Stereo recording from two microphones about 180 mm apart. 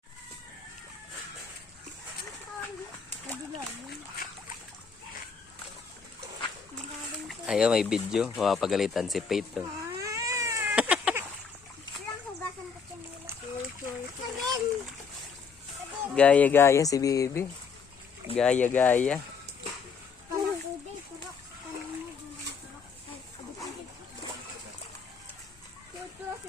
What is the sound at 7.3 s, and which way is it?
Speech, 5° right (ahead or behind).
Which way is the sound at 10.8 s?
5° right (ahead or behind).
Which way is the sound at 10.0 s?
20° right (ahead or behind).